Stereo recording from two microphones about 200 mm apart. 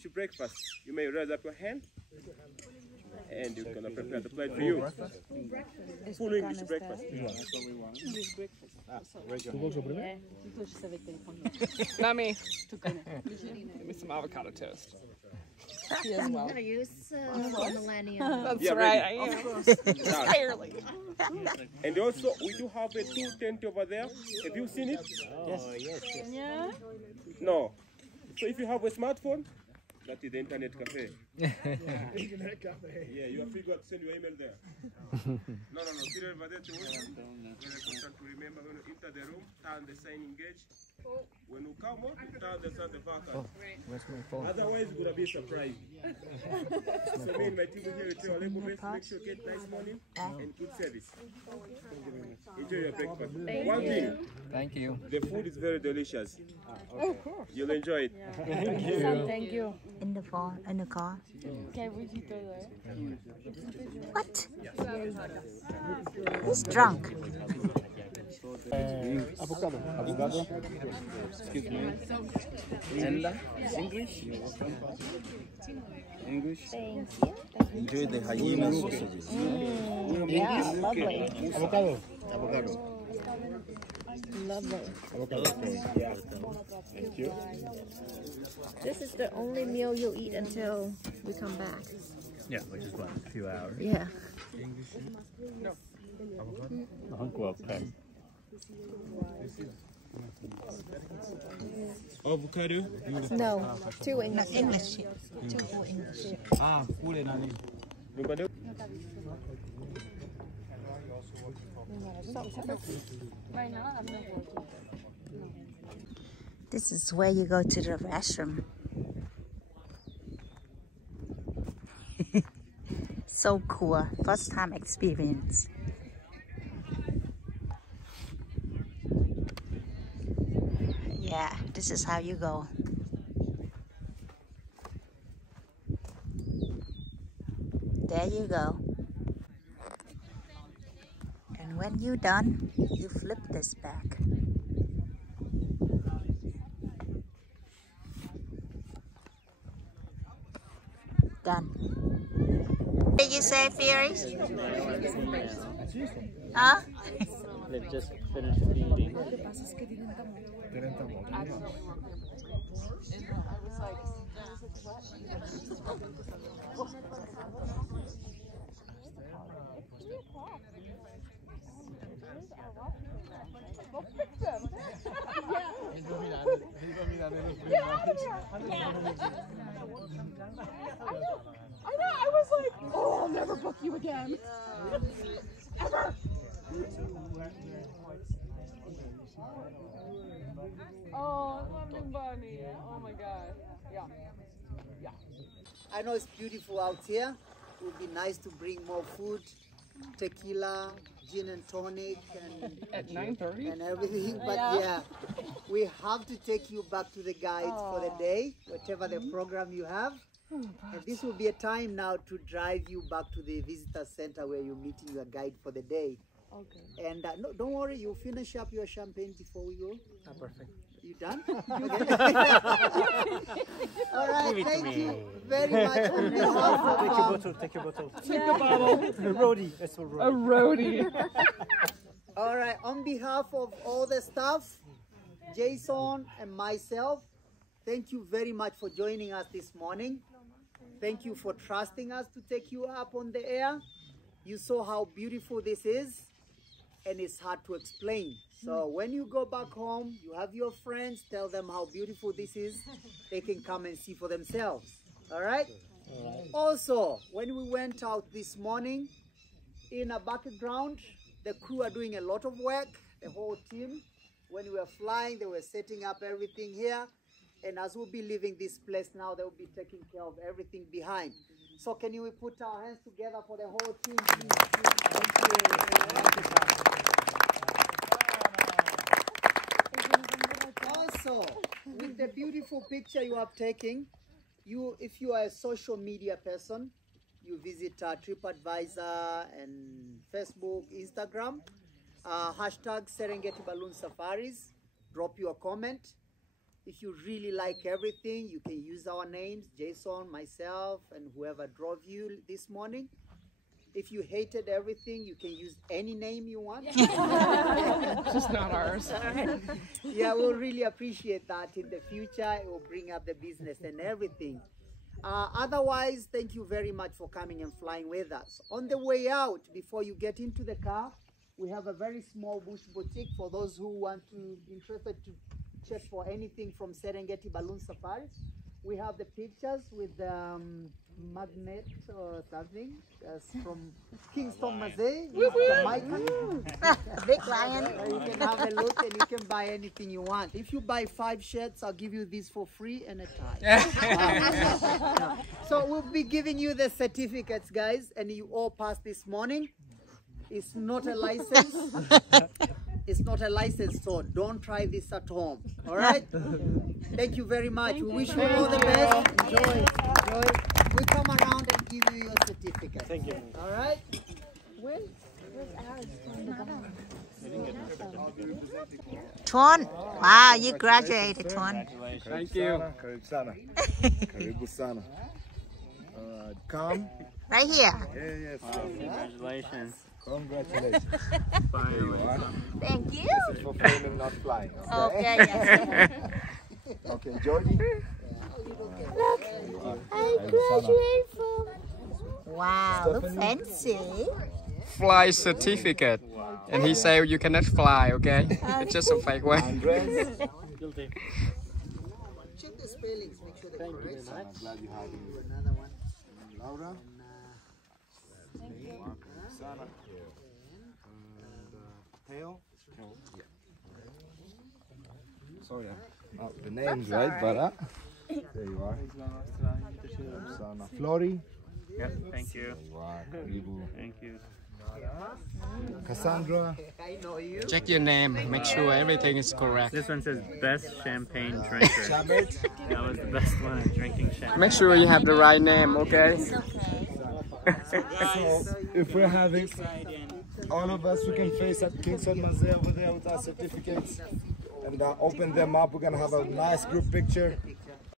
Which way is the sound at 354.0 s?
5° right (ahead or behind).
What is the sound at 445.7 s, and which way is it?
A man's voice, 50° left (ahead or behind).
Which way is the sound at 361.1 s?
30° left (ahead or behind).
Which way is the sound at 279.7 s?
40° right (ahead or behind).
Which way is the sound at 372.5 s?
Centre (ahead or behind).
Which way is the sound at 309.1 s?
5° right (ahead or behind).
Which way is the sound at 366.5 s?
50° right (ahead or behind).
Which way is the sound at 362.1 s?
30° left (ahead or behind).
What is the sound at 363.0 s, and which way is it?
Speech, 10° right (ahead or behind).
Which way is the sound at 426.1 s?
50° right (ahead or behind).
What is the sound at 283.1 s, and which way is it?
Speech, 45° right (ahead or behind).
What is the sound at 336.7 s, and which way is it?
Speech, 15° right (ahead or behind).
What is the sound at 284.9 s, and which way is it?
Speech, 25° right (ahead or behind).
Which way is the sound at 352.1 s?
20° right (ahead or behind).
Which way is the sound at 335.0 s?
15° right (ahead or behind).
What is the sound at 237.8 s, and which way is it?
Speech, 15° right (ahead or behind).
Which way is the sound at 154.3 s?
55° right (ahead or behind).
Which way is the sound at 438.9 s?
55° right (ahead or behind).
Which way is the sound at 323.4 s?
25° right (ahead or behind).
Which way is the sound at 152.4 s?
10° right (ahead or behind).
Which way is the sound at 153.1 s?
5° right (ahead or behind).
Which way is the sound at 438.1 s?
30° right (ahead or behind).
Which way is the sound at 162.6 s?
50° right (ahead or behind).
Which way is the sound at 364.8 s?
20° left (ahead or behind).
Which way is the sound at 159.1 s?
55° right (ahead or behind).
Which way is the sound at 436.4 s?
55° right (ahead or behind).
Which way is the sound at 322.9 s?
Centre (ahead or behind).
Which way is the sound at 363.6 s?
25° right (ahead or behind).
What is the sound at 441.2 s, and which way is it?
Speech, 35° left (ahead or behind).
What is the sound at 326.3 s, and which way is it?
Speech, 15° right (ahead or behind).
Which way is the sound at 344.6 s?
50° left (ahead or behind).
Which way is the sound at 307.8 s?
25° left (ahead or behind).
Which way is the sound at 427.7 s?
20° right (ahead or behind).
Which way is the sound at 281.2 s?
60° right (ahead or behind).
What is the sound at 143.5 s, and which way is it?
Speech, 10° right (ahead or behind).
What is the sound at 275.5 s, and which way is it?
Speech, centre (ahead or behind).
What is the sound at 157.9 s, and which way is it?
Speech, 20° right (ahead or behind).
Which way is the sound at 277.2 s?
30° left (ahead or behind).